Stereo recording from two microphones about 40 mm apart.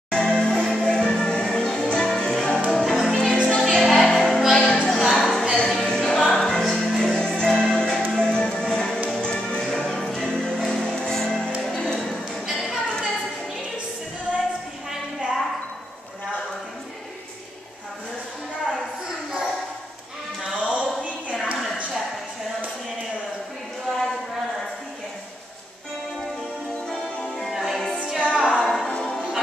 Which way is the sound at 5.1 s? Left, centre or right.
Centre.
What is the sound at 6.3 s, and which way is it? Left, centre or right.
Music, centre.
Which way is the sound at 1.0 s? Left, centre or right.
Centre.